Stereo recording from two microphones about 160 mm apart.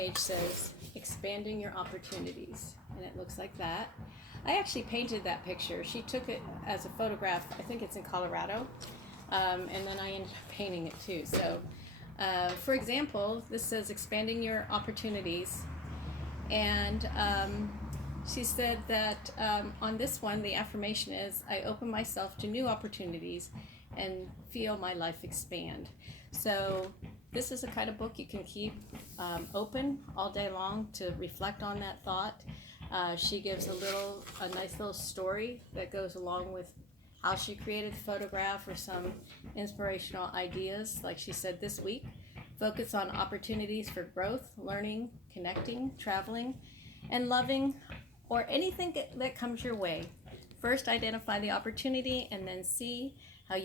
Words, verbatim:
Page says expanding your opportunities, and it looks like that. I actually painted that picture. She took it as a photograph. I think it's in Colorado, um, and then I ended up painting it too. So uh, for example, this says expanding your opportunities, and um, she said that um, on this one the affirmation is, I open myself to new opportunities and feel my life expand. So this is a kind of book you can keep um, open all day long to reflect on that thought. Uh, she gives a little, a nice little story that goes along with how she created the photograph, or some inspirational ideas. Like she said this week, focus on opportunities for growth, learning, connecting, traveling, and loving, or anything that comes your way. First, identify the opportunity, and then see how you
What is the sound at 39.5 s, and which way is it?
A woman's voice, 20° left (ahead or behind).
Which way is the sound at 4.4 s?
60° left (ahead or behind).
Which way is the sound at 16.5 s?
20° left (ahead or behind).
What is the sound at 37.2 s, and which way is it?
Speech, 20° left (ahead or behind).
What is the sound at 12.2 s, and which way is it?
Speech, 20° left (ahead or behind).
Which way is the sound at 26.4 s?
20° left (ahead or behind).